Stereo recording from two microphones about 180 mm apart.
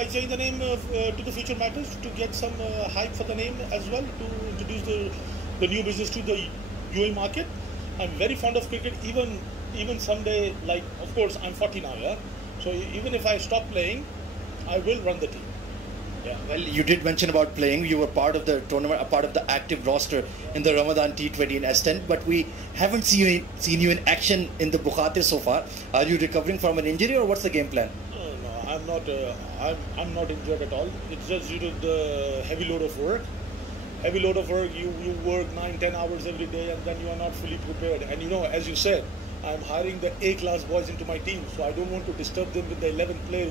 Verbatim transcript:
Change the name uh, to the Future Matters to get some uh, hype for the name as well, to introduce the, the new business to the U A E market. I'm very fond of cricket, even even someday, like, of course, I'm forty now, yeah? So even if I stop playing, I will run the team. Yeah. Well, you did mention about playing. You were part of the tournament, a part of the active roster in the Ramadan T twenty in S ten, but we haven't seen you, seen you in action in the Bukhatir so far. Are you recovering from an injury, or what's the game plan? I'm not. Uh, I'm. I'm not injured at all. It's just due to the heavy load of work. Heavy load of work. You you work nine, ten hours every day, and then you are not fully prepared. And you know, as you said, I'm hiring the A-class boys into my team, so I don't want to disturb them with the eleven players.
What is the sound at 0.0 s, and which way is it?
Speech, 40° right (ahead or behind).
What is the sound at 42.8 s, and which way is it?
Speech, 40° right (ahead or behind).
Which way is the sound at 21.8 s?
40° right (ahead or behind).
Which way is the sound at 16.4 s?
40° right (ahead or behind).